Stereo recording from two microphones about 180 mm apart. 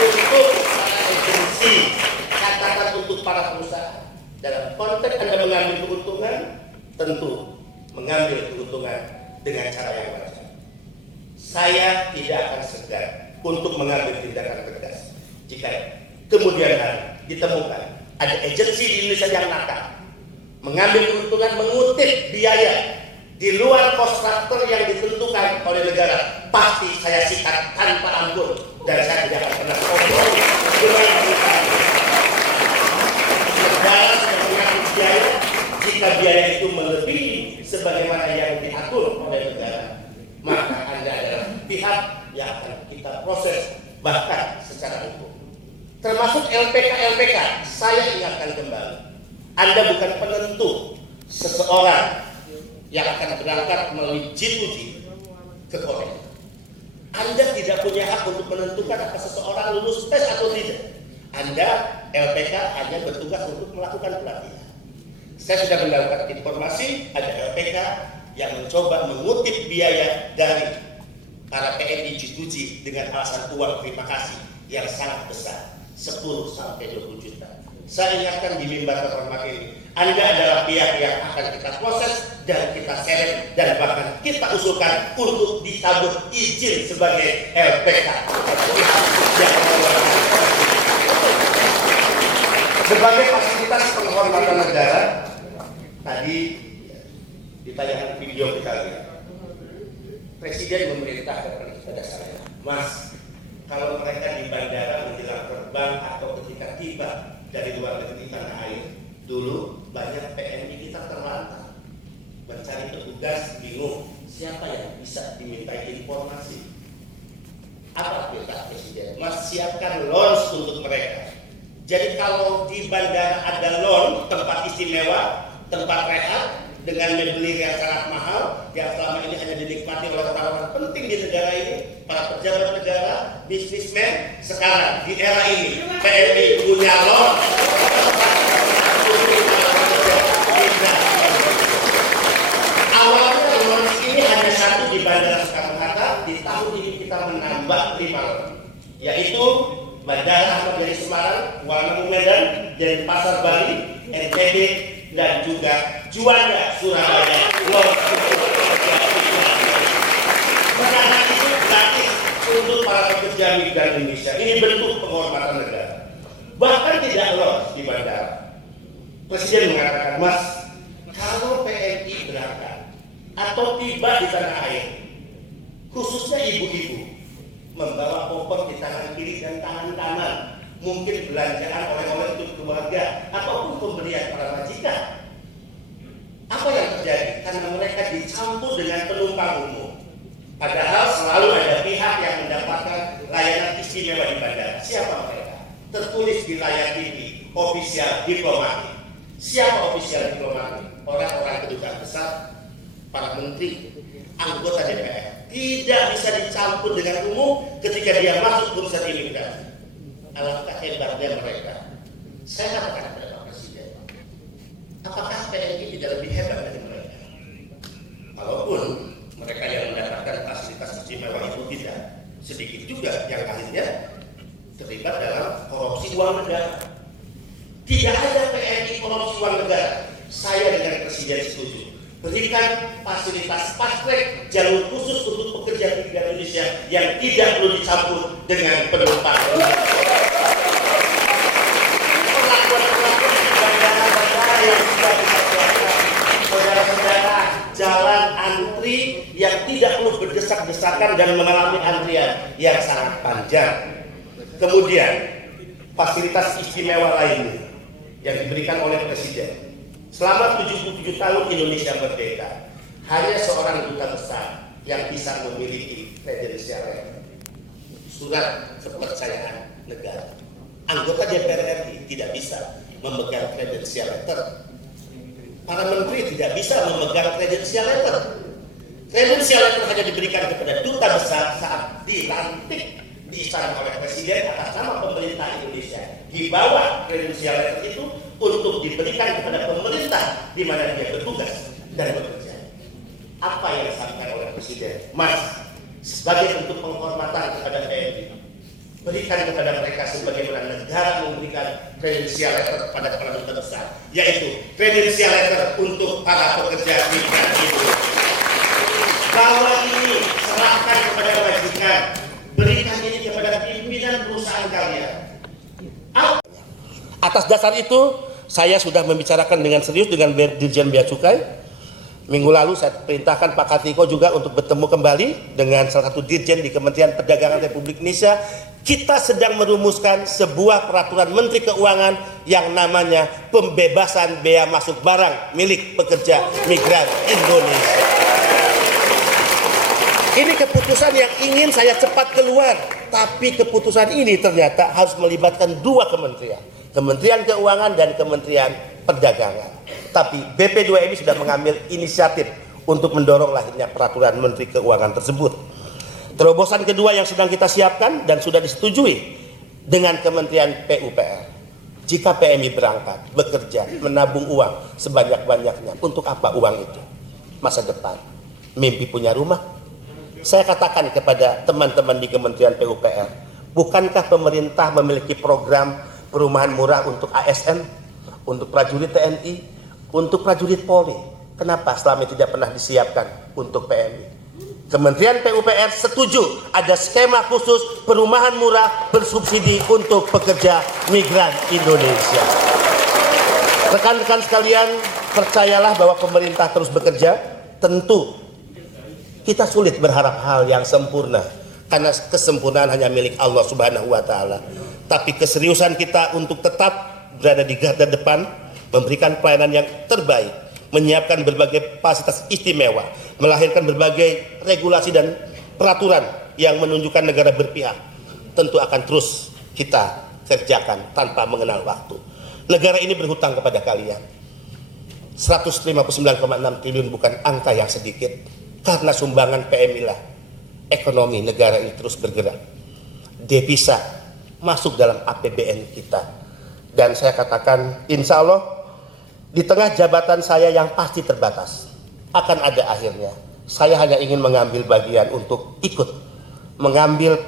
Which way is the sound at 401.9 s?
45° right (ahead or behind).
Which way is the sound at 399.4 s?
30° right (ahead or behind).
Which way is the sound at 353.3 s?
25° right (ahead or behind).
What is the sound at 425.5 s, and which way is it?
A man's voice, 45° right (ahead or behind).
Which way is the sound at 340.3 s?
60° right (ahead or behind).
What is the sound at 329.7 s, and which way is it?
A man's voice, 40° right (ahead or behind).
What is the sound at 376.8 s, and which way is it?
A man's voice, 30° right (ahead or behind).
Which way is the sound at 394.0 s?
30° right (ahead or behind).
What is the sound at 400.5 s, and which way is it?
A man's voice, 35° right (ahead or behind).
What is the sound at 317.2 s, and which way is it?
A man's voice, 30° right (ahead or behind).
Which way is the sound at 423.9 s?
45° right (ahead or behind).